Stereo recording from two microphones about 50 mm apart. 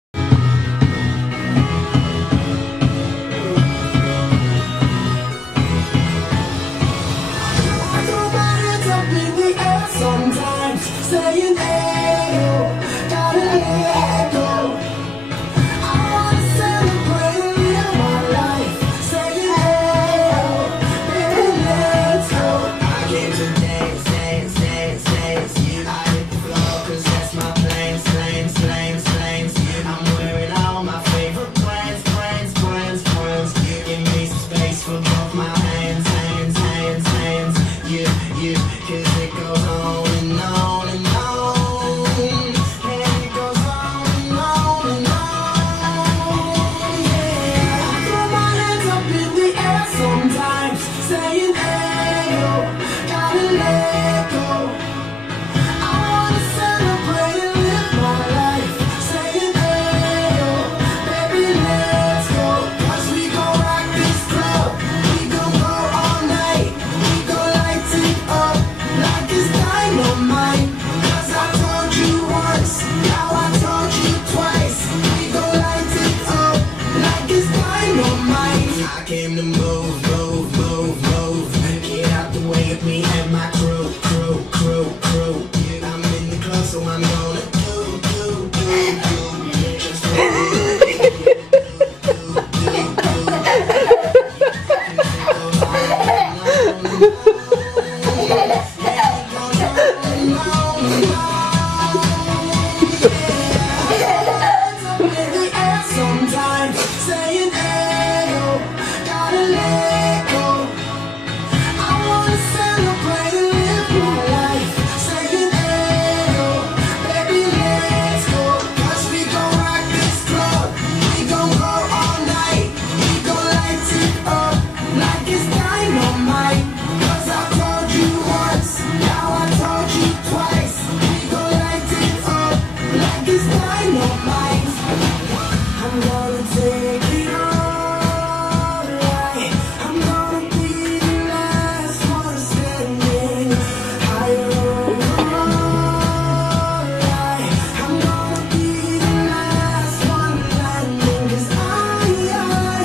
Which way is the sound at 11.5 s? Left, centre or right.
Centre.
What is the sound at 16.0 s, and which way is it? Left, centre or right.
Music, centre.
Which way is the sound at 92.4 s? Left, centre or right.
Centre.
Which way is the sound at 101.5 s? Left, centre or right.
Centre.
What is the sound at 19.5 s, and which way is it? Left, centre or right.
Music, centre.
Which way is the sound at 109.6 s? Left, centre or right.
Centre.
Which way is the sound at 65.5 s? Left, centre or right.
Centre.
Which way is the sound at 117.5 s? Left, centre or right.
Centre.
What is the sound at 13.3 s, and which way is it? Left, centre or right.
Music, centre.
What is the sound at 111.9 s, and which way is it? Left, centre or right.
Music, centre.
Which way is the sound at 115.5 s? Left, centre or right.
Centre.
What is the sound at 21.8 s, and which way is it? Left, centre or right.
Music, centre.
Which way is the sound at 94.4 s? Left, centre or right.
Centre.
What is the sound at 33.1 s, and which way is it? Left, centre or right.
Music, centre.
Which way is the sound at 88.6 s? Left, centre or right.
Centre.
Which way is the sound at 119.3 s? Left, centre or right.
Centre.